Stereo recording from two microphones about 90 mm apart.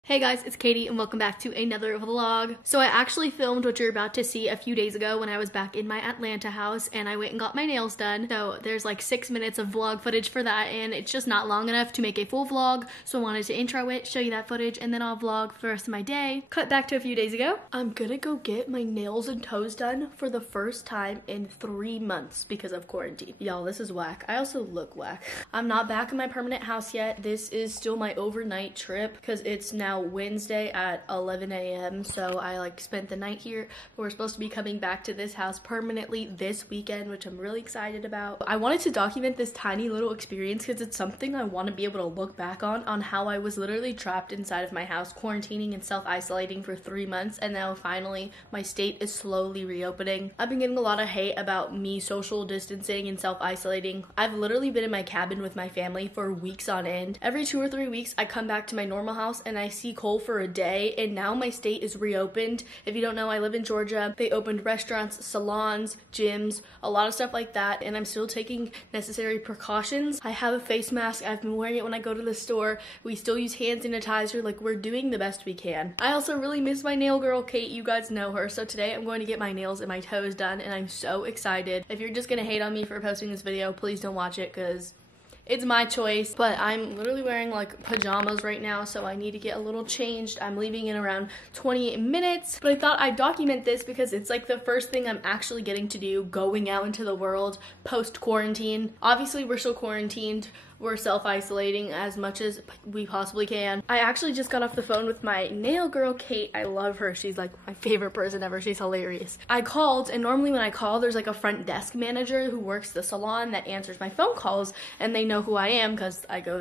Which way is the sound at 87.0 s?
15° right (ahead or behind).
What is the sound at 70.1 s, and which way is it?
A woman's voice, 5° left (ahead or behind).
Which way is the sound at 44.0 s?
15° left (ahead or behind).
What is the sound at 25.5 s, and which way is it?
A woman's voice, 10° right (ahead or behind).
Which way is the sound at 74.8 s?
5° left (ahead or behind).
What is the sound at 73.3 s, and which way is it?
A woman's voice, 5° left (ahead or behind).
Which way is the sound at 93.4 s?
10° left (ahead or behind).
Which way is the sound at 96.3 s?
5° left (ahead or behind).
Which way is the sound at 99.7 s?
10° right (ahead or behind).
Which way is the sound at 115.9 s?
5° left (ahead or behind).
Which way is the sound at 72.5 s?
15° right (ahead or behind).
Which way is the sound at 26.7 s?
Centre (ahead or behind).